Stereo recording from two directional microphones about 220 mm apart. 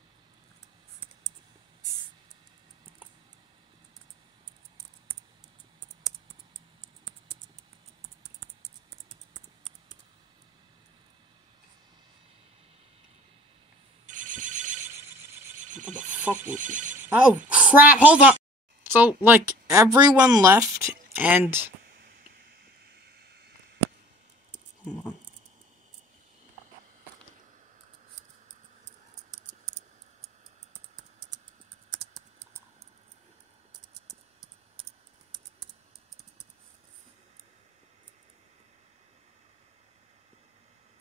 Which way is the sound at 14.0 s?
35° right (ahead or behind).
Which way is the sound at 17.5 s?
5° right (ahead or behind).